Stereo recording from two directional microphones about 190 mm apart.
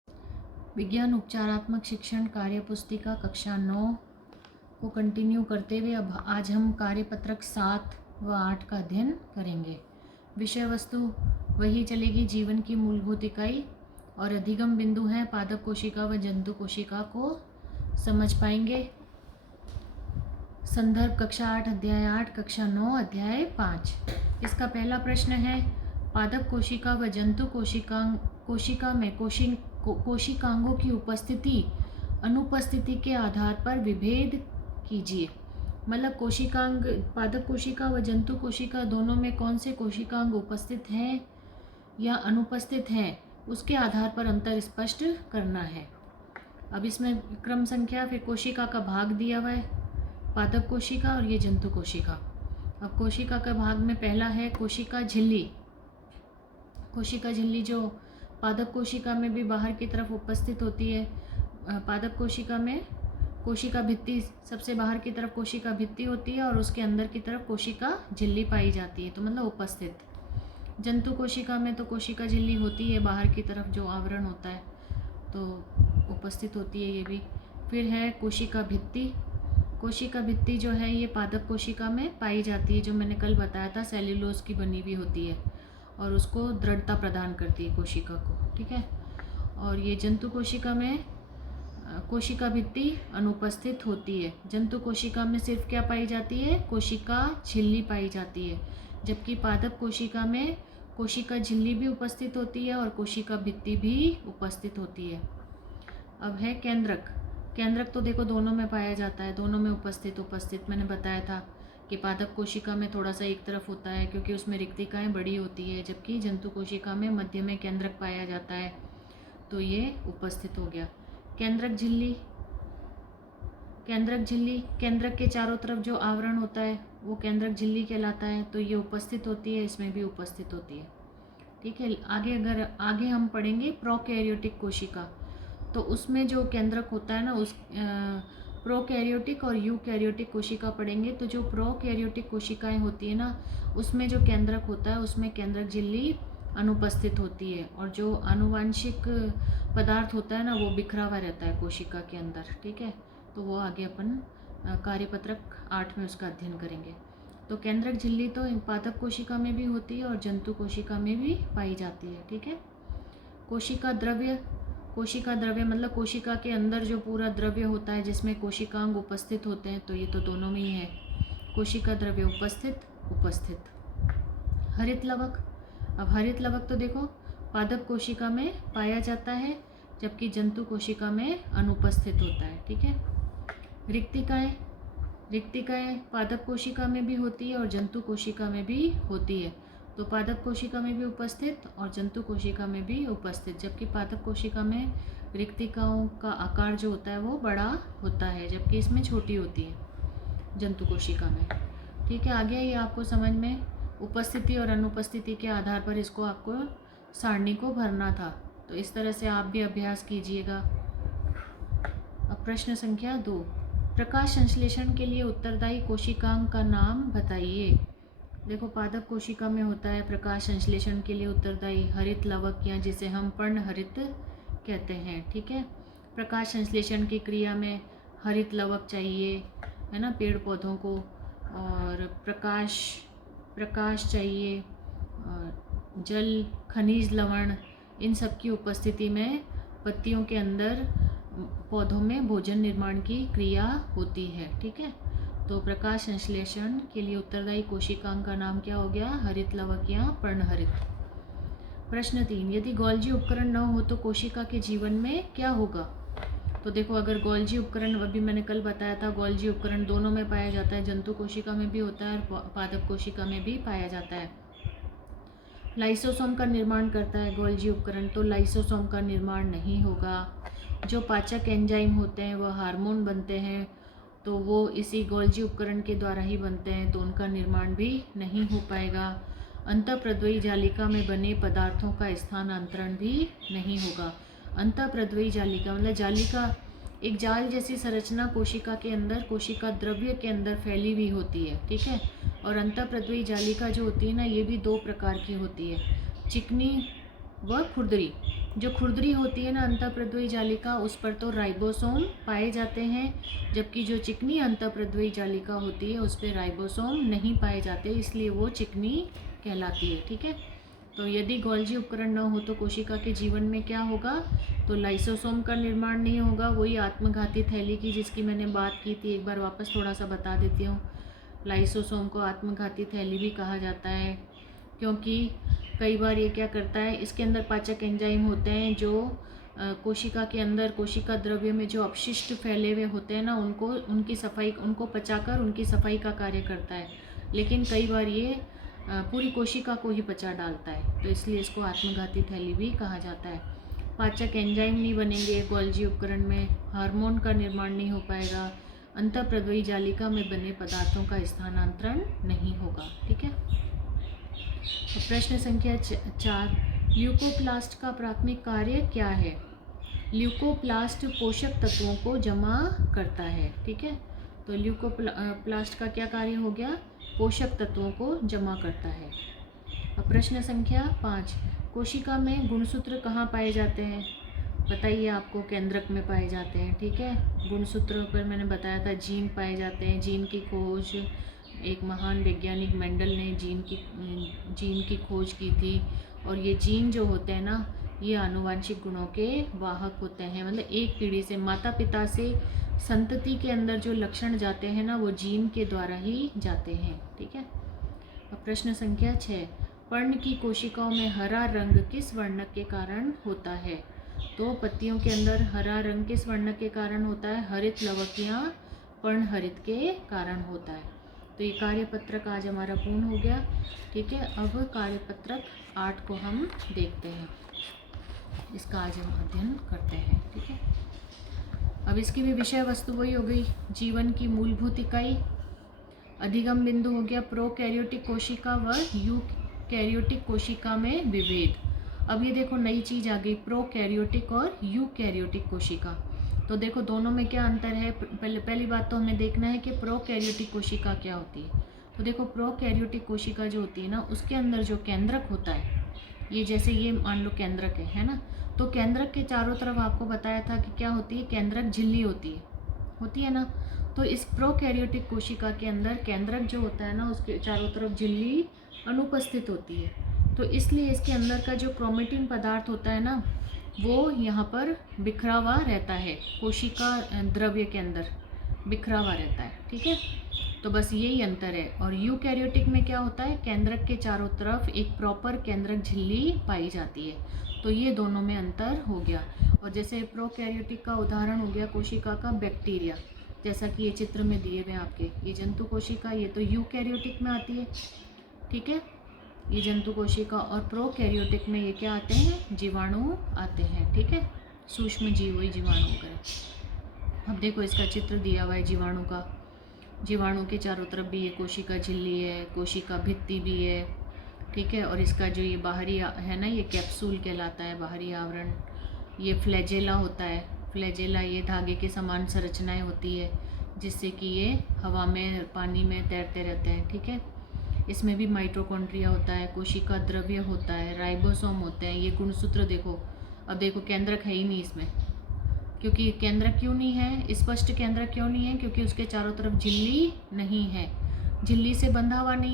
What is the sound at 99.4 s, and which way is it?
A woman's voice, 55° right (ahead or behind).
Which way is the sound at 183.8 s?
55° right (ahead or behind).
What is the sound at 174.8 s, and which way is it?
A woman's voice, 50° right (ahead or behind).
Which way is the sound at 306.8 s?
60° right (ahead or behind).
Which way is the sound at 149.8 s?
55° right (ahead or behind).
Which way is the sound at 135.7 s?
55° right (ahead or behind).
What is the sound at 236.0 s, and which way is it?
Speech, 55° right (ahead or behind).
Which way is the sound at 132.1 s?
60° right (ahead or behind).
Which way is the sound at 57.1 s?
50° right (ahead or behind).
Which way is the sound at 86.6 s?
55° right (ahead or behind).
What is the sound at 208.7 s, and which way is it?
Speech, 55° right (ahead or behind).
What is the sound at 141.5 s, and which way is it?
Speech, 60° right (ahead or behind).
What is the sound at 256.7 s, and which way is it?
A woman's voice, 55° right (ahead or behind).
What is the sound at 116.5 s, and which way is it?
A woman's voice, 55° right (ahead or behind).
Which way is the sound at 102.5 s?
55° right (ahead or behind).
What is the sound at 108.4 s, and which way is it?
A woman's voice, 60° right (ahead or behind).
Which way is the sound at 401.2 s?
55° right (ahead or behind).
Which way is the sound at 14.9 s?
55° right (ahead or behind).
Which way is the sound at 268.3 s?
55° right (ahead or behind).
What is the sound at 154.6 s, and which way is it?
Speech, 55° right (ahead or behind).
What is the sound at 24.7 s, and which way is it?
A woman's voice, 60° right (ahead or behind).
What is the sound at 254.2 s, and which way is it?
A woman's voice, 50° right (ahead or behind).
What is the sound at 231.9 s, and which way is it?
Speech, 60° right (ahead or behind).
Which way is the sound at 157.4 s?
55° right (ahead or behind).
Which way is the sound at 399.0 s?
55° right (ahead or behind).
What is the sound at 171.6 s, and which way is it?
A woman's voice, 50° right (ahead or behind).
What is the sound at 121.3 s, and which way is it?
A woman's voice, 55° right (ahead or behind).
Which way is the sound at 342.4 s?
55° right (ahead or behind).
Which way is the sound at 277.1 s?
55° right (ahead or behind).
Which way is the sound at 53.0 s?
55° right (ahead or behind).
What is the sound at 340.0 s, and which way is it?
A woman's voice, 55° right (ahead or behind).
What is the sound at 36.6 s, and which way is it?
A woman's voice, 50° right (ahead or behind).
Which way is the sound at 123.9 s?
60° right (ahead or behind).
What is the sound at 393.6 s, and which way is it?
Speech, 60° right (ahead or behind).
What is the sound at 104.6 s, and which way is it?
A woman's voice, 65° right (ahead or behind).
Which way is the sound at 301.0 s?
55° right (ahead or behind).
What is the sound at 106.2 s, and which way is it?
A woman's voice, 55° right (ahead or behind).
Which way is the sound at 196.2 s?
55° right (ahead or behind).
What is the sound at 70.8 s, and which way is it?
Speech, 55° right (ahead or behind).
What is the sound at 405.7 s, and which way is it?
Speech, 55° right (ahead or behind).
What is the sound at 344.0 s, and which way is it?
A woman's voice, 55° right (ahead or behind).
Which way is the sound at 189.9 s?
55° right (ahead or behind).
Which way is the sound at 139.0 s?
55° right (ahead or behind).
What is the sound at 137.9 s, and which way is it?
Speech, 70° right (ahead or behind).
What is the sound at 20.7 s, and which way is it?
A woman's voice, 60° right (ahead or behind).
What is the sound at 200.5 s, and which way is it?
A woman's voice, 55° right (ahead or behind).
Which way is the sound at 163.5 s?
55° right (ahead or behind).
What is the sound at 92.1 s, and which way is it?
Speech, 55° right (ahead or behind).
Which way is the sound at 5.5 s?
60° right (ahead or behind).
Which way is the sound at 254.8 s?
55° right (ahead or behind).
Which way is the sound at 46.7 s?
60° right (ahead or behind).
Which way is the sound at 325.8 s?
55° right (ahead or behind).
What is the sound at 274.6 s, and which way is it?
A woman's voice, 55° right (ahead or behind).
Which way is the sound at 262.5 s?
50° right (ahead or behind).